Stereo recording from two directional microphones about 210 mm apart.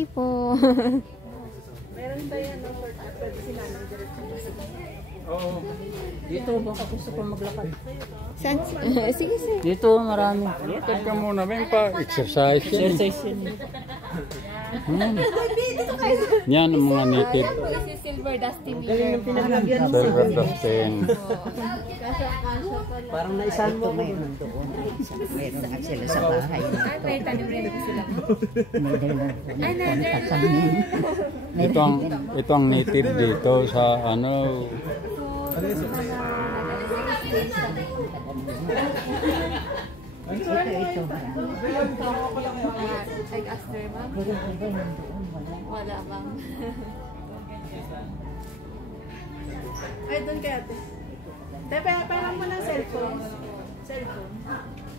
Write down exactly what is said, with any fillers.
po. Meron ba yan ng short at pwede si nanay diretso? Oo. Dito, baka gusto ko maglakad. Saan? Sige, sige. Dito, marami. Lakad ka muna, may pa-exercise yan. Exercise yan. Hmm. Yan ang mga native. This is silver dusty mirror. Silver dusting. Parang naisan mo mayroon doon. Mayroon at sila sa bahay. Ay, may tanim rin sila. May dalawa. Ito ang, ito ang native dito sa ano. Ito, ito. Egg-aster, ma'am? Wala bang? Ay, doon kaya ate. Tepe, parang mo ng cellphone. Cellphone.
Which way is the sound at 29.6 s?
50° right (ahead or behind).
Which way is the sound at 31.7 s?
20° left (ahead or behind).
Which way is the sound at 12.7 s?
30° right (ahead or behind).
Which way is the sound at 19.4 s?
40° right (ahead or behind).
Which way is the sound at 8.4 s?
30° left (ahead or behind).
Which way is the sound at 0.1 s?
20° left (ahead or behind).